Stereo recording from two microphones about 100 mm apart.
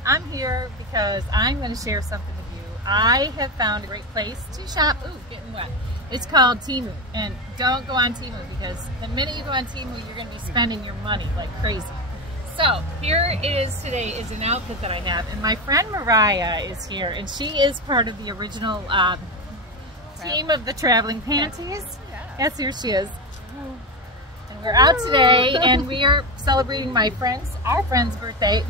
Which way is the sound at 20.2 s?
40° right (ahead or behind).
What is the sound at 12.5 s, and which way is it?
A woman's voice, 65° right (ahead or behind).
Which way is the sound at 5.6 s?
65° right (ahead or behind).